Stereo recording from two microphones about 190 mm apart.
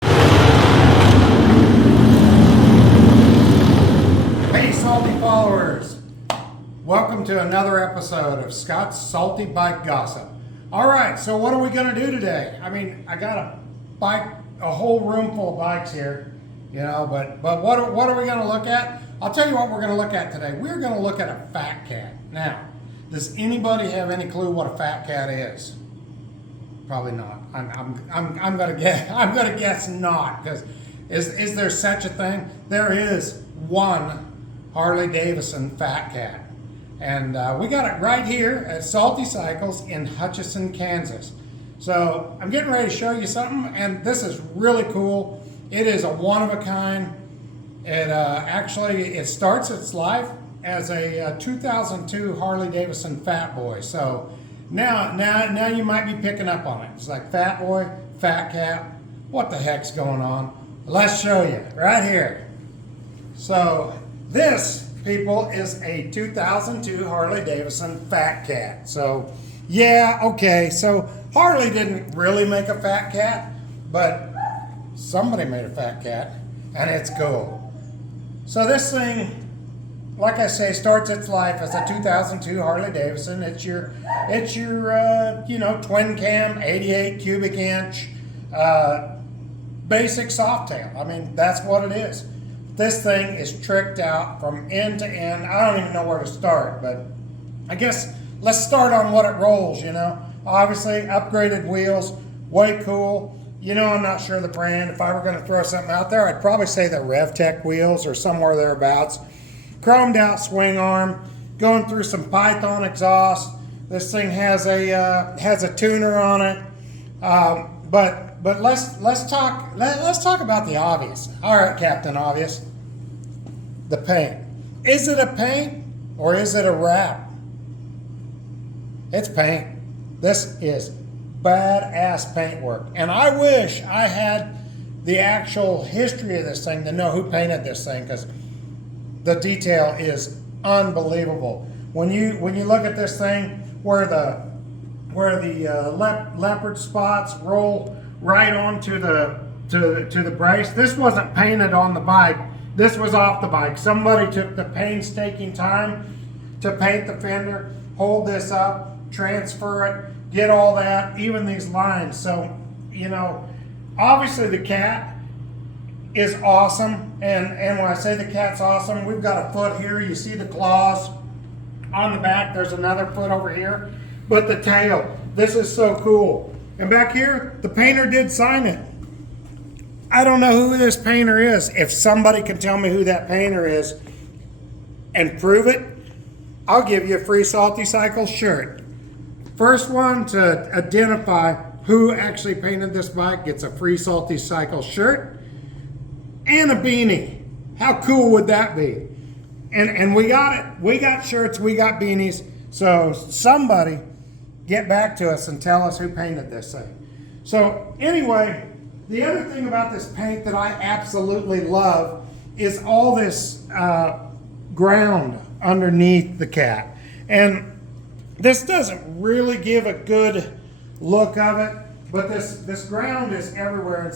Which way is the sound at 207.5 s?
25° right (ahead or behind).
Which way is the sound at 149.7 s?
20° right (ahead or behind).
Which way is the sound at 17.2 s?
25° right (ahead or behind).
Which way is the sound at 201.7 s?
35° right (ahead or behind).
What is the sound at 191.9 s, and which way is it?
A man's voice, 30° right (ahead or behind).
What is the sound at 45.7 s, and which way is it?
A man's voice, 25° right (ahead or behind).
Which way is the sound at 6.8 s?
25° right (ahead or behind).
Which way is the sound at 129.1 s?
30° right (ahead or behind).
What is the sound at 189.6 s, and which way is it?
Speech, 25° right (ahead or behind).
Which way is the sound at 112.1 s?
30° right (ahead or behind).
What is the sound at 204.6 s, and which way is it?
Speech, 40° right (ahead or behind).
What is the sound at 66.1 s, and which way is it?
A man's voice, 30° right (ahead or behind).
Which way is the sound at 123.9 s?
25° right (ahead or behind).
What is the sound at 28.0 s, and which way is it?
Speech, 25° right (ahead or behind).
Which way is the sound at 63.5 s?
30° right (ahead or behind).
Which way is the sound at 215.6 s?
35° right (ahead or behind).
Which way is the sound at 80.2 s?
25° right (ahead or behind).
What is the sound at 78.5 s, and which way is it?
Speech, 25° right (ahead or behind).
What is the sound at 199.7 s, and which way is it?
A man's voice, 55° right (ahead or behind).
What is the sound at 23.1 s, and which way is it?
Speech, 25° right (ahead or behind).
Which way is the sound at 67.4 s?
25° right (ahead or behind).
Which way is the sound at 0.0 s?
Centre (ahead or behind).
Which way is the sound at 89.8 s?
30° right (ahead or behind).